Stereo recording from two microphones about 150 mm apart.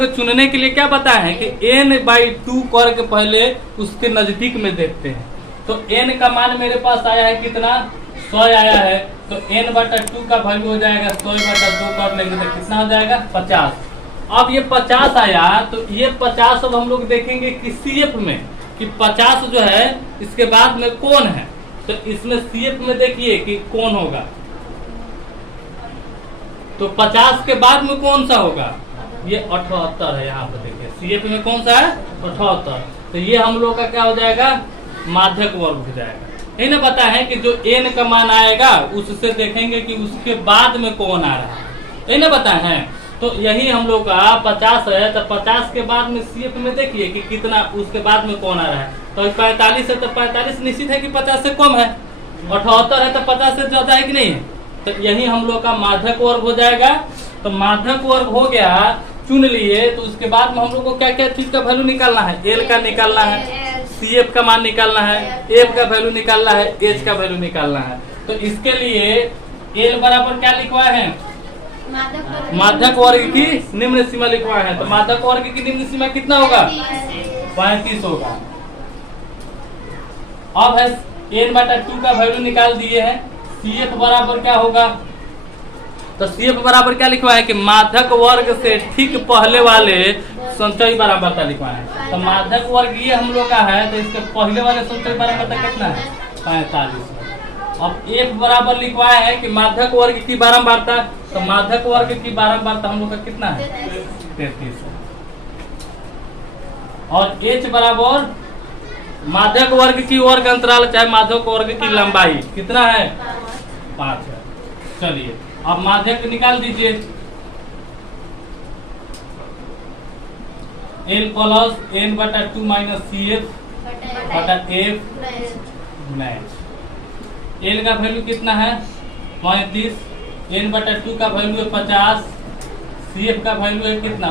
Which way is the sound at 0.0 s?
5° left (ahead or behind).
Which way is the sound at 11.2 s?
Centre (ahead or behind).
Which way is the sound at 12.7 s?
20° left (ahead or behind).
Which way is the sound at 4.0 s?
20° right (ahead or behind).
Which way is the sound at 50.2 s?
50° right (ahead or behind).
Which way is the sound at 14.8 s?
Centre (ahead or behind).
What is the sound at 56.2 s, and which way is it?
Speech, 35° right (ahead or behind).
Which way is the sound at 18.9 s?
55° right (ahead or behind).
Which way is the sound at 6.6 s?
25° left (ahead or behind).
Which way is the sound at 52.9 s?
45° right (ahead or behind).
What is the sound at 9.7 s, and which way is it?
A woman's voice, 30° left (ahead or behind).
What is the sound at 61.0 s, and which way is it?
A man's voice, 30° left (ahead or behind).